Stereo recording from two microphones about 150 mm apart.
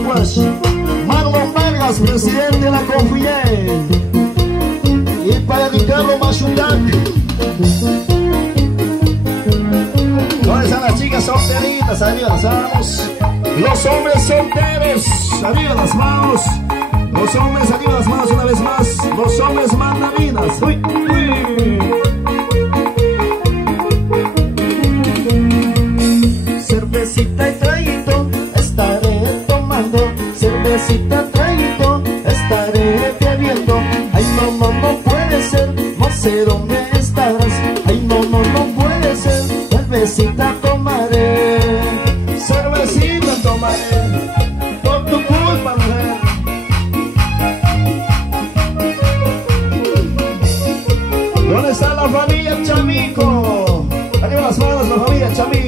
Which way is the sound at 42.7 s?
50° left (ahead or behind).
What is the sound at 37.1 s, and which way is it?
Music, 20° left (ahead or behind).